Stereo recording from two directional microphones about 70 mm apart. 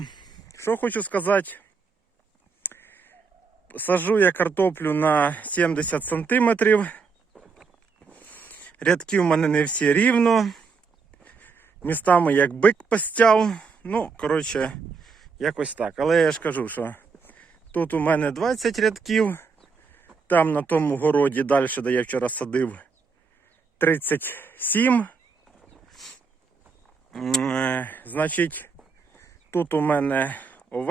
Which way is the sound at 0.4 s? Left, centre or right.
Left.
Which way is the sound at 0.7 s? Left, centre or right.
Left.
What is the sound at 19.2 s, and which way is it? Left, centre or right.
Speech, left.